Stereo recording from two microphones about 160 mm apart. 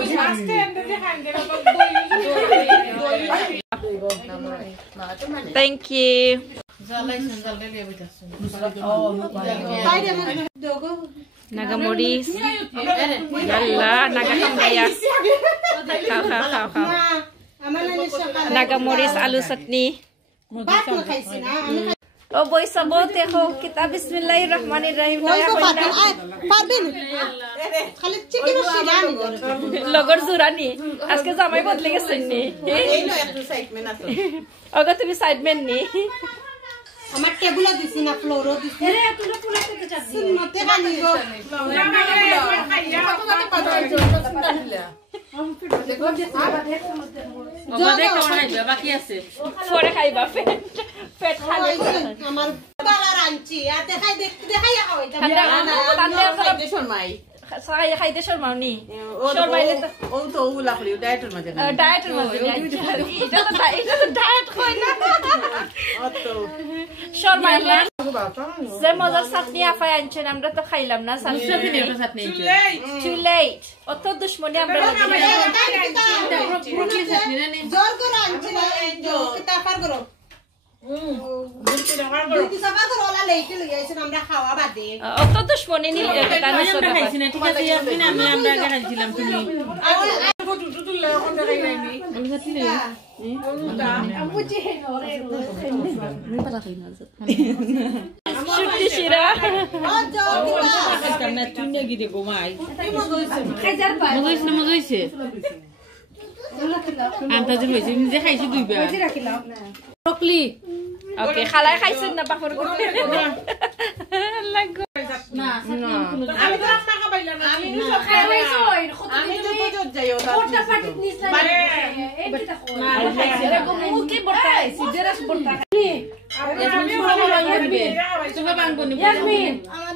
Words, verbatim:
Thank you. Naga Moris. Yalla, naga kambaya. Kau, kau, kau, kau. Naga Moris alu chutney. Oh boy, sabote ho. Kita Bismillahirrahmanirrahim. Parbin. Khali chicken shirani. Logar zurani. Aske jamai bodle ge sunni. Ei no ekটু side মে না তো। Agar tumi side mein ni. আমার টেবিলে দিছি না ফ্লোরও দিছি রে তুই তুই করতে চাচ্ছিস মতে গালি গো বাকি আছে পরে খাইবা পেট পেট খালি আমার বালা রাঞ্চি আর দেখাই দেখাই খাওয়াই ঠান্ডা ঠান্ডা খারাপ দেশর মাই সাই খাই দেশর মাউনি শরমাইলে তো ও তো ওগুলা করি ডায়েটের মধ্যে ডায়েটের মধ্যে এটা তো এটা তো ডায়েট কই না অতো শরমাইলে যে মজার চাটনি আফাই আনছেন আমরা তো খাইলাম না চাটনি চাটনি টু লেট অত দুশমনি আমরা জোর করে আনছেন এনজয় কিতা পার করো হুম বুঝতে রাখার করো তুই সাফা করো ওলা লেটে লই আইছেন আমরা খাওয়া বাদে অত দুশমনি নি এটা না আমরা খাইছি না ঠিক আছে আপনি না আমি আমরা আগে খাইছিলাম তুমি ফটো টুটু লে এখন দেখাই নাইনি আমি খাইছি না আমুজি হে নরে আমি পাতা খাই না শুটি শিরা ও জোগিবা কামনা তুই গি দে গোমাই খাইজার পাই মজইছে না মজইছে আন্তাজ হইছে নিজে খাইছি দুইবার ওই রাখিলাম ব্রকলি ওকে খালাই খাইছেন না বাপর করতে লাগো না আমি তো রাস্তা খাবাইলাম না আমি তো খাইলাইছো আমি তো তো জজ যাইও ওটা পাটিত নিছলা মানে এইটা কো না এরকম মুখে বড়তা সিজারাস বড়তা আমি আমি ভালো লাগবে তুমি বানবনি ইয়াসমিন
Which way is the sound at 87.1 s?
45° right (ahead or behind).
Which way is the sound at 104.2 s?
55° right (ahead or behind).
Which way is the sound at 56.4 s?
25° right (ahead or behind).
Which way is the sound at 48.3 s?
80° right.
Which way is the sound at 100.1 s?
30° left (ahead or behind).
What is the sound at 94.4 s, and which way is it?
A woman's voice, 65° left (ahead or behind).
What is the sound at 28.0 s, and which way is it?
Speech, 35° right (ahead or behind).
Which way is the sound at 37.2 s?
35° left (ahead or behind).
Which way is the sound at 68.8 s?
10° right (ahead or behind).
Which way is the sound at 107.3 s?
50° right (ahead or behind).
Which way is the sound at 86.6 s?
45° right (ahead or behind).